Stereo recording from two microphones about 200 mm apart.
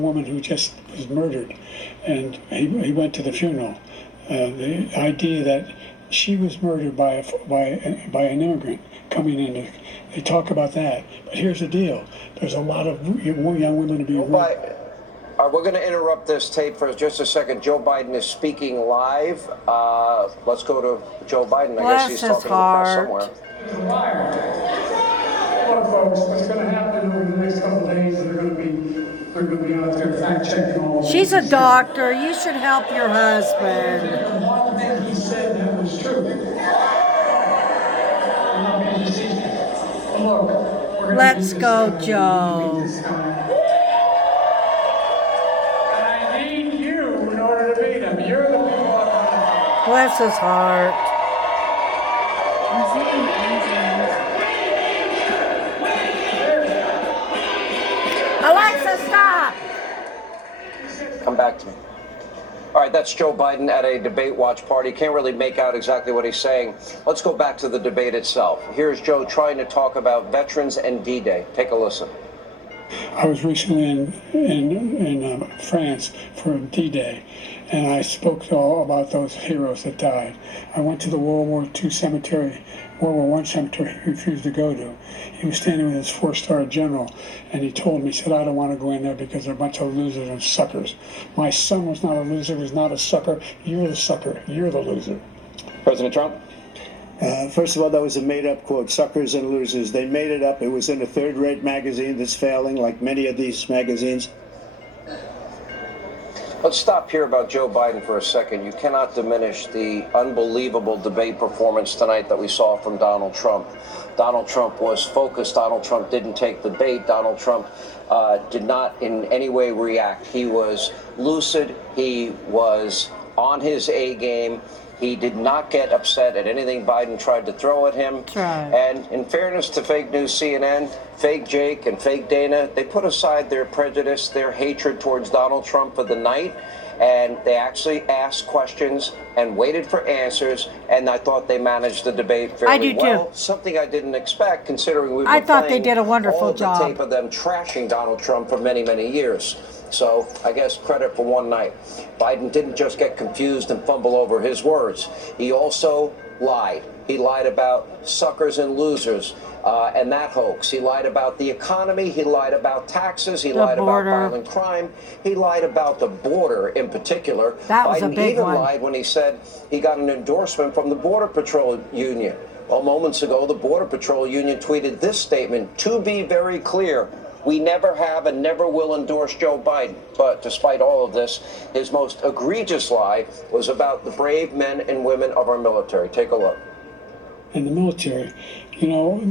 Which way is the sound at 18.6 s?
35° left (ahead or behind).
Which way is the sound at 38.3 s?
35° left (ahead or behind).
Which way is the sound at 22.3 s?
10° right (ahead or behind).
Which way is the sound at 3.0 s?
35° left (ahead or behind).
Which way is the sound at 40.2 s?
35° left (ahead or behind).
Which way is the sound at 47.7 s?
40° left (ahead or behind).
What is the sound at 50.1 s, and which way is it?
Speech, 5° right (ahead or behind).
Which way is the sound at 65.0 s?
25° left (ahead or behind).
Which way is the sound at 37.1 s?
50° left (ahead or behind).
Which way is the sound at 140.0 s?
30° left (ahead or behind).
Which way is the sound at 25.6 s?
40° left (ahead or behind).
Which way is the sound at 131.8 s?
25° left (ahead or behind).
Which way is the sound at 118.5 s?
35° left (ahead or behind).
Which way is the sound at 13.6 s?
40° left (ahead or behind).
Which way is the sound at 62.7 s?
30° left (ahead or behind).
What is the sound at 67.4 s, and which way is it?
A man's voice, 30° left (ahead or behind).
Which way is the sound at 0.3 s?
35° left (ahead or behind).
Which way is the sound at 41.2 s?
Centre (ahead or behind).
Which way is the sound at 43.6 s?
30° left (ahead or behind).